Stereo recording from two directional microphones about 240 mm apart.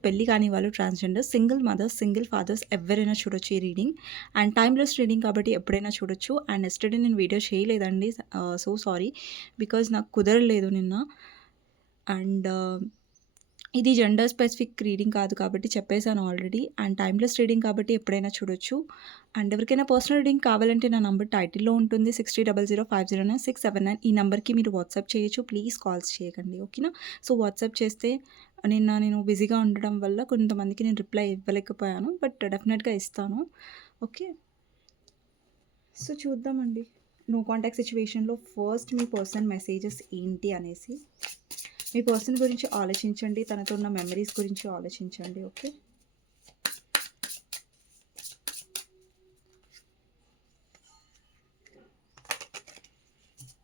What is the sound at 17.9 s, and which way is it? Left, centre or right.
Speech, right.